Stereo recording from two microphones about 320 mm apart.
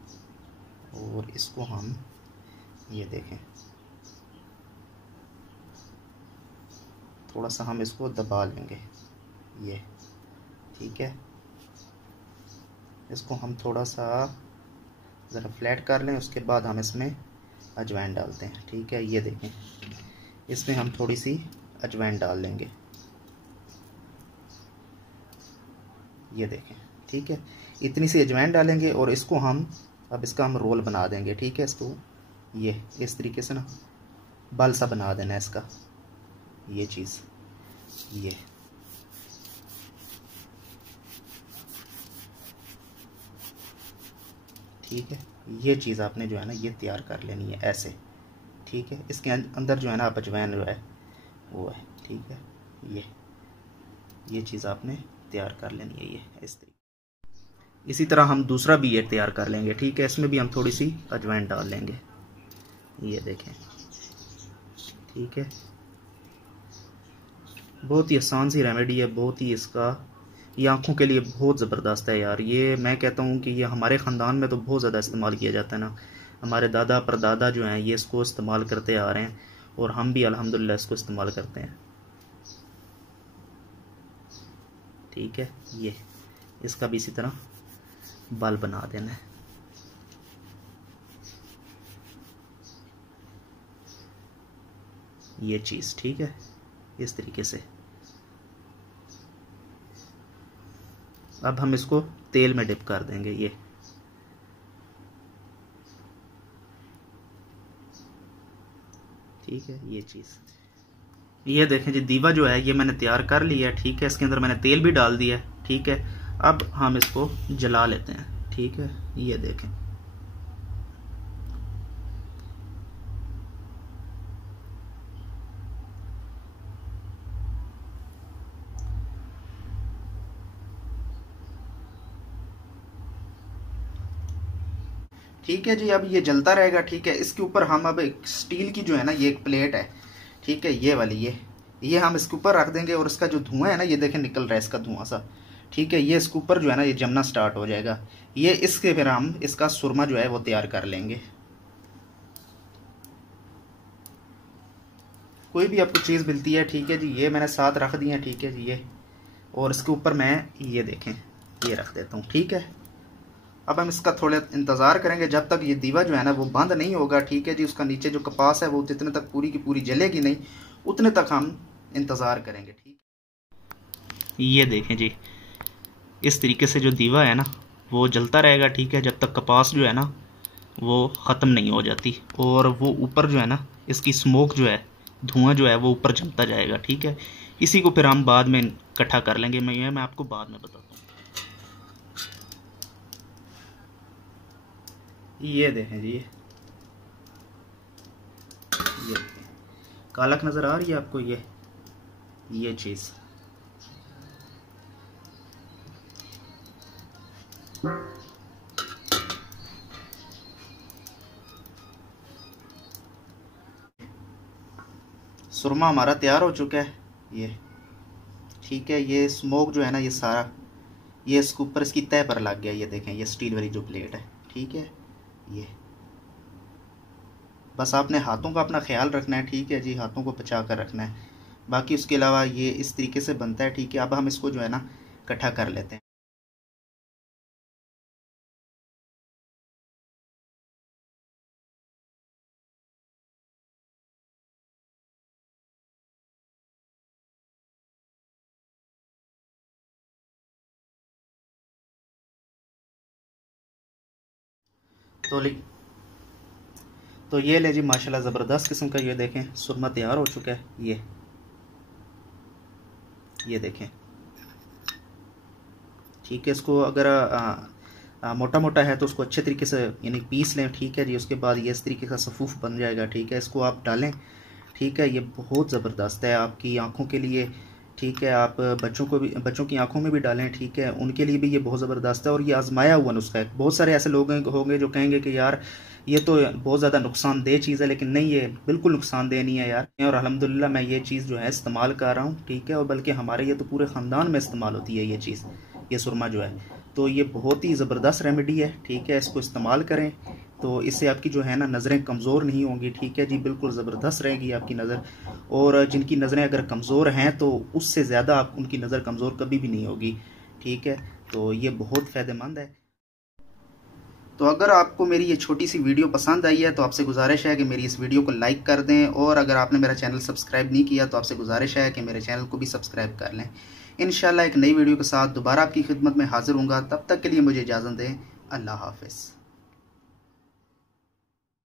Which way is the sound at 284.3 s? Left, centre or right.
Centre.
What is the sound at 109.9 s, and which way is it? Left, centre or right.
Speech, centre.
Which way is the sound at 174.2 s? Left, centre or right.
Centre.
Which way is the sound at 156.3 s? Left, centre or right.
Centre.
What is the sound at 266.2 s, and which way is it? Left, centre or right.
Speech, centre.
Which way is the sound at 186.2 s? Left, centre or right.
Left.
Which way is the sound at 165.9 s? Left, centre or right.
Centre.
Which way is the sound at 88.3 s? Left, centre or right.
Centre.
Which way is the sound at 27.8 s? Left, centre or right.
Centre.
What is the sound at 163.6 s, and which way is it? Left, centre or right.
Speech, centre.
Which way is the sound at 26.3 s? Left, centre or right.
Centre.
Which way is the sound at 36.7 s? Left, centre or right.
Centre.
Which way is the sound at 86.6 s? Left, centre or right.
Centre.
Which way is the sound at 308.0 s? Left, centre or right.
Centre.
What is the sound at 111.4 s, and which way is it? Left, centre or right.
Speech, centre.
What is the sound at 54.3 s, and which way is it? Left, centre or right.
Speech, centre.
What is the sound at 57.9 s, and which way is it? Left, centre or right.
Speech, centre.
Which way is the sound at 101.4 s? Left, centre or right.
Centre.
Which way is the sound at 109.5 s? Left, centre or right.
Centre.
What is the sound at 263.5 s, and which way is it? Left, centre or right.
Speech, centre.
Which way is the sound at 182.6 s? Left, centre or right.
Centre.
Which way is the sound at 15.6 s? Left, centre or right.
Centre.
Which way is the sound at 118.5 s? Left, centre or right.
Centre.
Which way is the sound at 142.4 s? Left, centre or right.
Centre.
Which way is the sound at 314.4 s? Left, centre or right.
Centre.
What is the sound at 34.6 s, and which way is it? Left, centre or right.
Speech, centre.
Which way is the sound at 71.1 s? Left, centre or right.
Centre.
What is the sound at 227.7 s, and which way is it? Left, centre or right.
Speech, centre.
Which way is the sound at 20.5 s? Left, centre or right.
Centre.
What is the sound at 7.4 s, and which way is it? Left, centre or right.
Speech, centre.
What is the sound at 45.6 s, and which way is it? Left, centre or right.
Speech, centre.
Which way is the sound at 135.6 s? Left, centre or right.
Centre.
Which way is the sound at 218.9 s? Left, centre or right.
Centre.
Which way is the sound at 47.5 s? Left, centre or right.
Centre.